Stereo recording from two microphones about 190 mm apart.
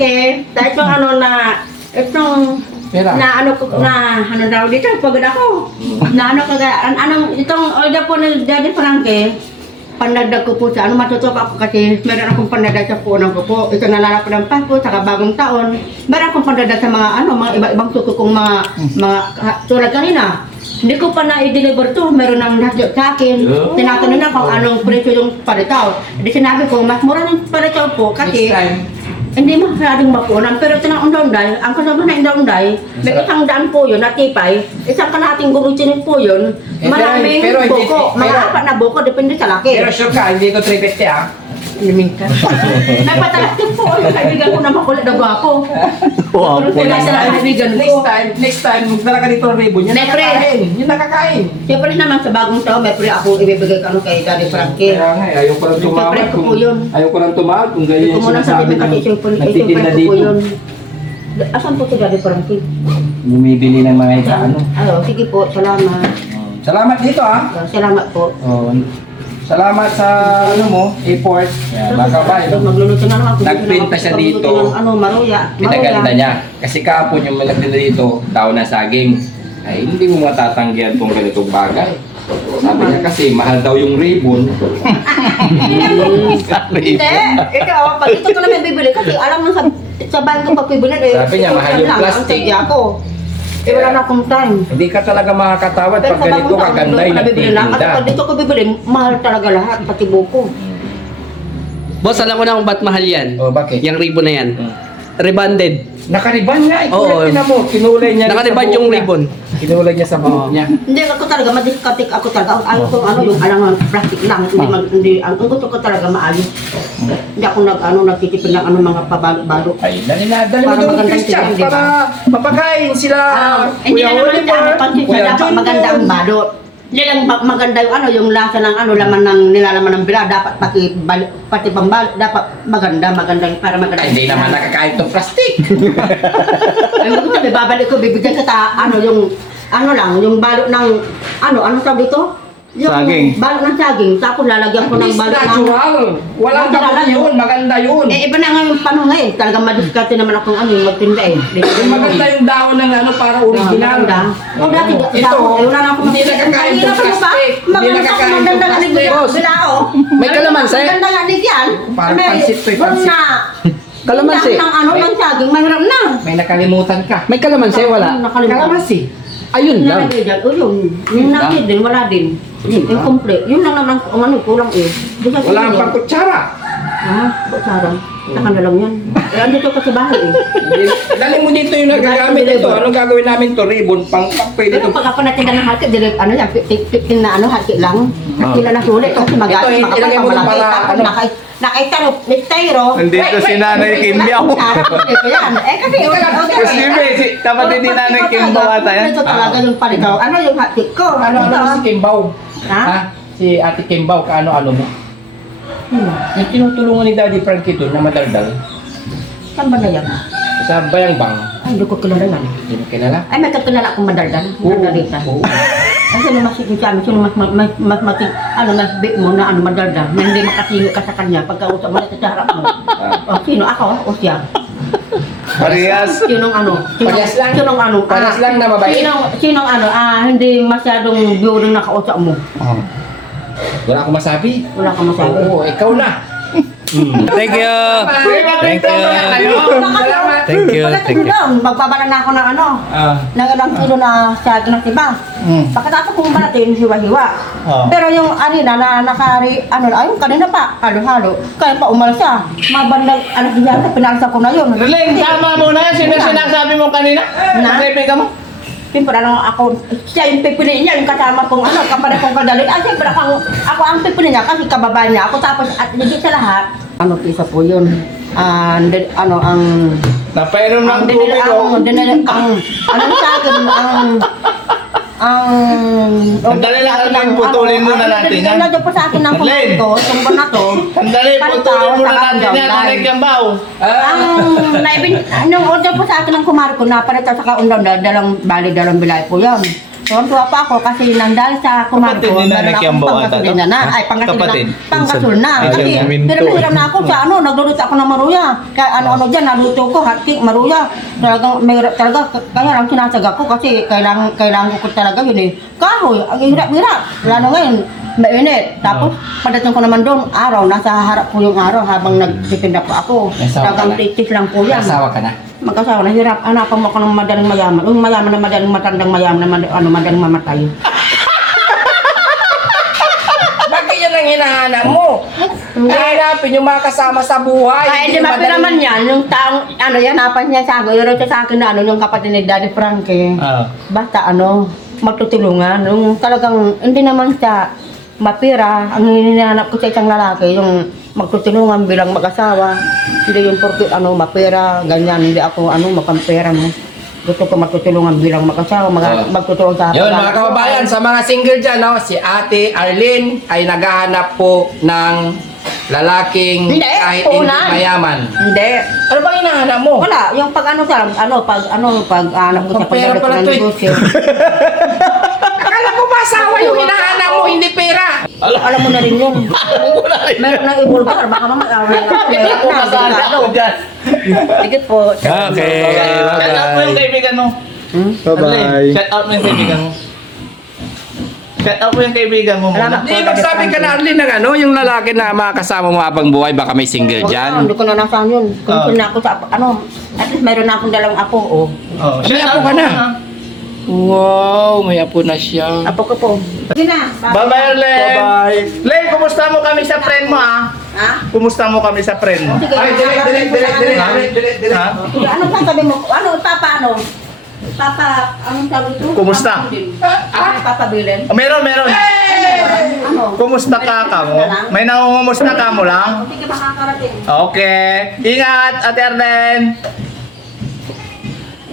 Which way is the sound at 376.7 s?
20° right (ahead or behind).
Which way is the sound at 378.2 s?
15° right (ahead or behind).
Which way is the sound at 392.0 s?
20° right (ahead or behind).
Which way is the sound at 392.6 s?
Centre (ahead or behind).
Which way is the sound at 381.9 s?
20° right (ahead or behind).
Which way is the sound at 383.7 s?
Centre (ahead or behind).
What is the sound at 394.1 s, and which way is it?
Speech, 5° right (ahead or behind).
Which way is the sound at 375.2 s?
5° right (ahead or behind).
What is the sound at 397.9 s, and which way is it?
Speech, centre (ahead or behind).